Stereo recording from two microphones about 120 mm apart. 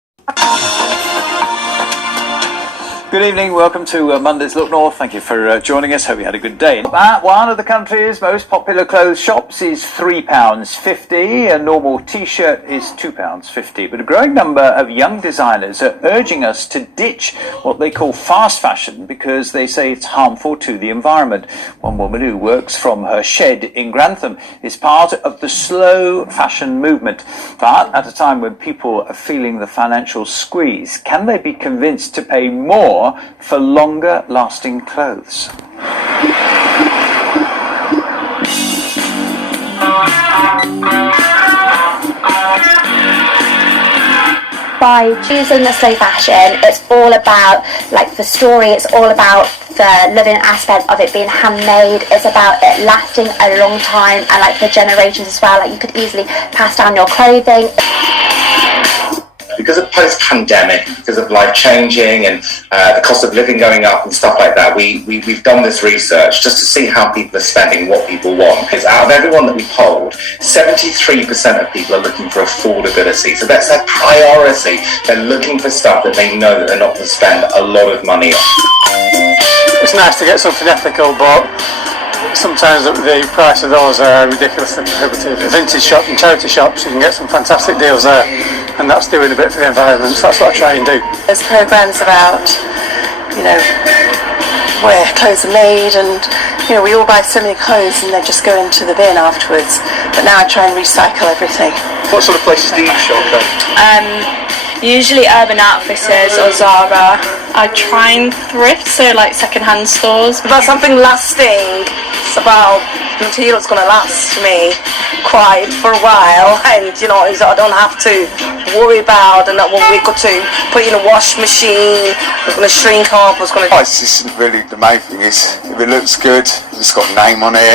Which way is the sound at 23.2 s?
40° right (ahead or behind).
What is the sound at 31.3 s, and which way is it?
Speech, 40° right (ahead or behind).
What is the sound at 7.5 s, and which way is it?
Speech, 40° right (ahead or behind).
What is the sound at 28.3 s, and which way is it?
Speech, 40° right (ahead or behind).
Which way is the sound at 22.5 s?
25° right (ahead or behind).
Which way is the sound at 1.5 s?
45° right (ahead or behind).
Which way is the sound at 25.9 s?
40° right (ahead or behind).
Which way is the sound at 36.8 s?
40° right (ahead or behind).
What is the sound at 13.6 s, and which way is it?
Speech, 35° right (ahead or behind).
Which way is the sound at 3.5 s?
Centre (ahead or behind).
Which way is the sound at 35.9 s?
40° right (ahead or behind).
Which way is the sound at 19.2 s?
40° right (ahead or behind).